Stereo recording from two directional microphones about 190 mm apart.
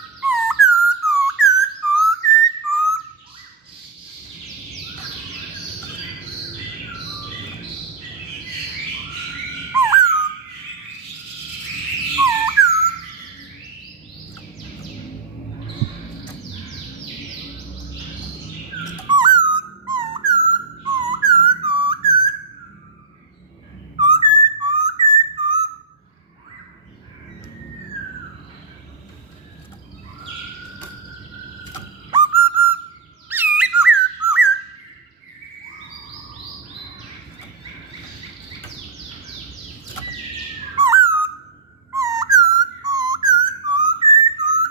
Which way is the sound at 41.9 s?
20° right (ahead or behind).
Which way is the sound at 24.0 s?
25° right (ahead or behind).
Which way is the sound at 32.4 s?
10° right (ahead or behind).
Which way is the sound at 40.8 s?
15° right (ahead or behind).